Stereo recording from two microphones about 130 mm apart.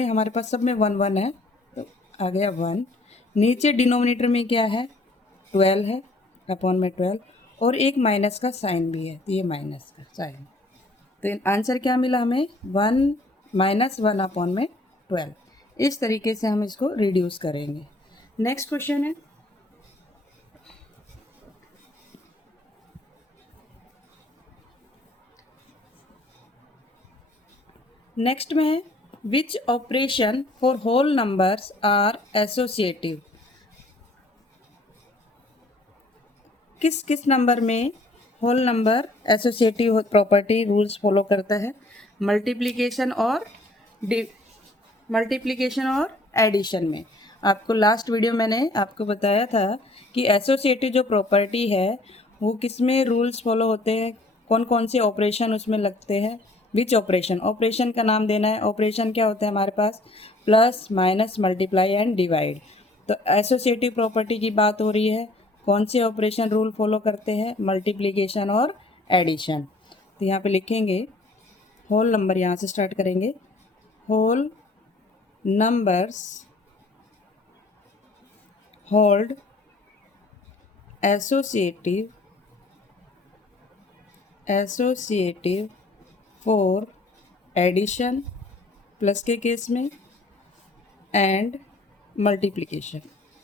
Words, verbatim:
हमारे पास सब में वन वन है तो आ गया वन। नीचे डिनोमिनेटर में क्या है, ट्वेल्व है, अपॉन में ट्वेल्व और एक माइनस का साइन भी है, तो ये माइनस का साइन। तो आंसर क्या मिला हमें, वन माइनस वन अपॉन में ट्वेल्व। इस तरीके से हम इसको रिड्यूस करेंगे। नेक्स्ट क्वेश्चन है नेक्स्ट में है which operation for whole numbers are associative. किस किस नंबर में whole number associative property rules follow करता है, मल्टीप्लिकेशन और मल्टीप्लिकेशन और एडिशन में। आपको लास्ट वीडियो मैंने आपको बताया था कि एसोसिएटिव जो प्रॉपर्टी है वो किस में रूल्स फॉलो होते हैं, कौन कौन से ऑपरेशन उसमें लगते हैं, विच ऑपरेशन, ऑपरेशन का नाम देना है। ऑपरेशन क्या होता है हमारे पास, plus minus multiply and divide. तो एसोसिएटिव प्रॉपर्टी की बात हो रही है, कौन से ऑपरेशन रूल फॉलो करते हैं, मल्टीप्लिकेशन और एडिशन। तो यहाँ पे लिखेंगे होल नंबर, यहाँ से स्टार्ट करेंगे, whole numbers hold associative associative for addition plus के केस में एंड मल्टीप्लिकेशन।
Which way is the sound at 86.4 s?
70° left (ahead or behind).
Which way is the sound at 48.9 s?
50° left (ahead or behind).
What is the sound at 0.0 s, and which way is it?
Speech, 60° left (ahead or behind).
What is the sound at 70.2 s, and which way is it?
A woman's voice, 55° left (ahead or behind).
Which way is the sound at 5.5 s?
55° left (ahead or behind).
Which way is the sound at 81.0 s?
70° left (ahead or behind).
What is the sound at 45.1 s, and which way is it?
Speech, centre (ahead or behind).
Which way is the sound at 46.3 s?
25° left (ahead or behind).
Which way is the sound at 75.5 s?
70° left (ahead or behind).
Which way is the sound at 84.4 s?
70° left (ahead or behind).